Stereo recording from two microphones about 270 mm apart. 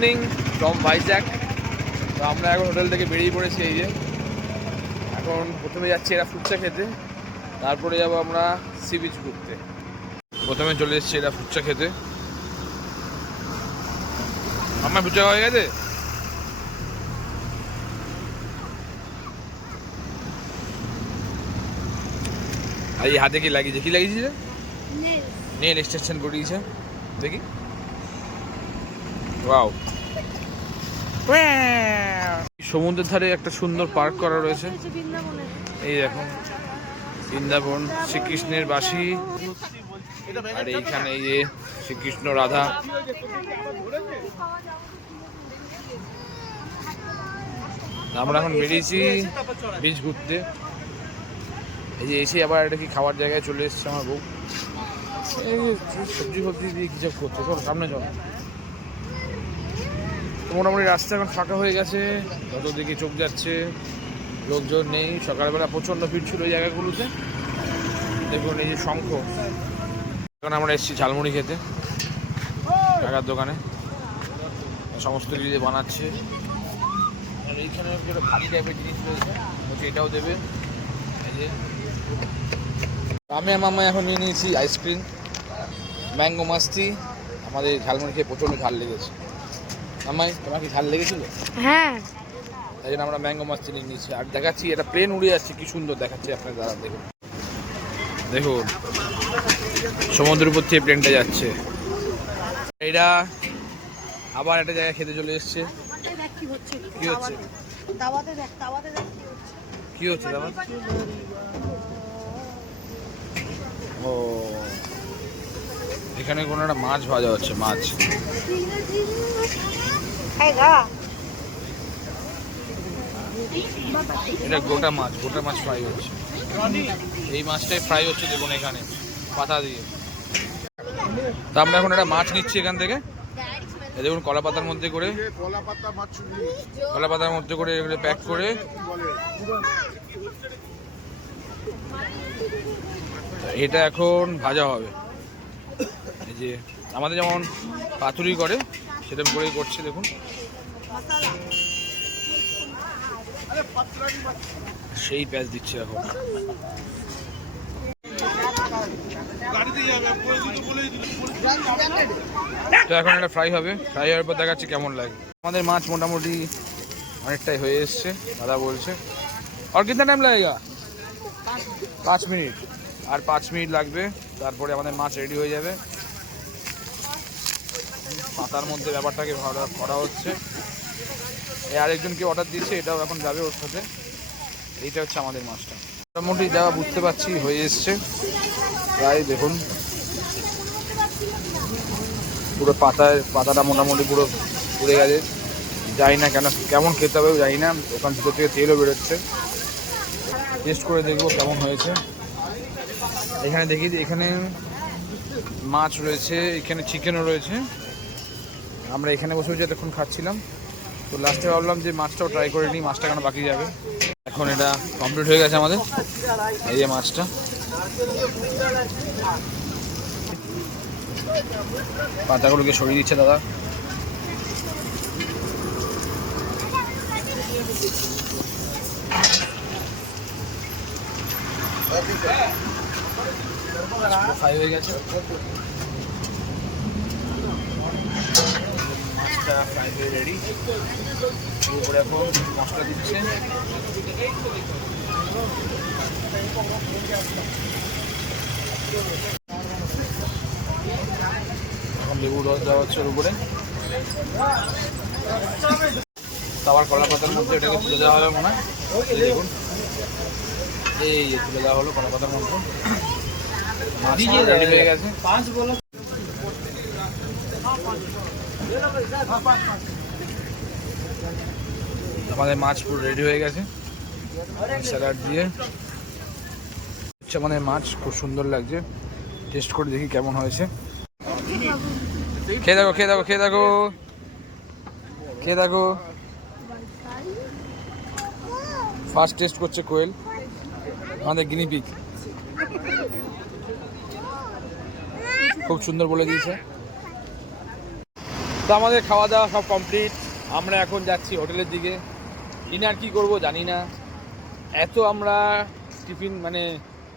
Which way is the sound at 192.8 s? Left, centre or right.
Centre.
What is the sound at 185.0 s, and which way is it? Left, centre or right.
Speech, centre.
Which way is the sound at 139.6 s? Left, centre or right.
Centre.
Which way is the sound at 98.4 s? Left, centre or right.
Centre.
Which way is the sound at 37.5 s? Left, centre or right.
Centre.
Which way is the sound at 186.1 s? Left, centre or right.
Centre.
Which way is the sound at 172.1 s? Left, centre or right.
Centre.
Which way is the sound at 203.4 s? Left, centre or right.
Centre.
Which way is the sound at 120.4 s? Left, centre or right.
Centre.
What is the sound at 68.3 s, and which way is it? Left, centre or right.
Speech, centre.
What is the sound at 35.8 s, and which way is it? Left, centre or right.
Speech, centre.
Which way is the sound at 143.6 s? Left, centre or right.
Centre.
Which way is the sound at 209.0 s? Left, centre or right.
Centre.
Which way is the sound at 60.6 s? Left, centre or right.
Centre.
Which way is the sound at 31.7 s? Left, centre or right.
Right.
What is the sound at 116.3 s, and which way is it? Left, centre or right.
Speech, centre.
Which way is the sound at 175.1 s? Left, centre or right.
Centre.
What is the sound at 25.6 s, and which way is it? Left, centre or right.
Speech, centre.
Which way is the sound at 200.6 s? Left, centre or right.
Centre.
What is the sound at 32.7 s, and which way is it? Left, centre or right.
Speech, centre.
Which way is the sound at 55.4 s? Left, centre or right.
Centre.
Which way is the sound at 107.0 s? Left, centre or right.
Centre.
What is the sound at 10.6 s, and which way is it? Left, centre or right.
Speech, centre.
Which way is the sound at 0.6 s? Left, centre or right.
Centre.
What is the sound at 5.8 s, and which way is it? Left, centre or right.
Speech, centre.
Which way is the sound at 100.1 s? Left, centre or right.
Centre.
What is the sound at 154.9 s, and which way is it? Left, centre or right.
Speech, centre.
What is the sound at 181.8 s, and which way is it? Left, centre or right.
Speech, centre.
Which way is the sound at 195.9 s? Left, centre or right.
Centre.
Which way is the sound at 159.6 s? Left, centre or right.
Centre.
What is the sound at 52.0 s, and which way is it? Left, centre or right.
Speech, centre.